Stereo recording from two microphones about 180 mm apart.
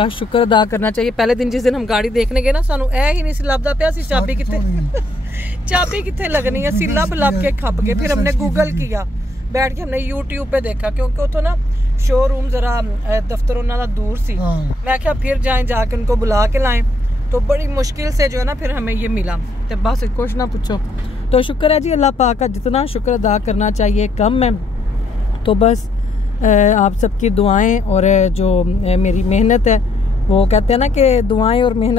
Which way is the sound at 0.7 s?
10° left (ahead or behind).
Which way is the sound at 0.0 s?
30° left (ahead or behind).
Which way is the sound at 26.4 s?
45° left (ahead or behind).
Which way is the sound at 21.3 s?
30° left (ahead or behind).